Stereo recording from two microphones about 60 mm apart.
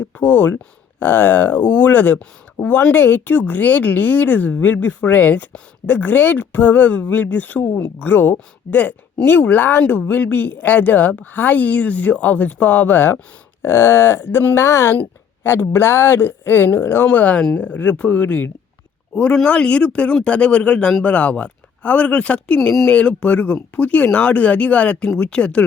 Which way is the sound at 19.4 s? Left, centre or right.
Centre.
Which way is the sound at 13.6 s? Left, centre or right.
Left.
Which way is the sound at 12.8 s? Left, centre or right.
Left.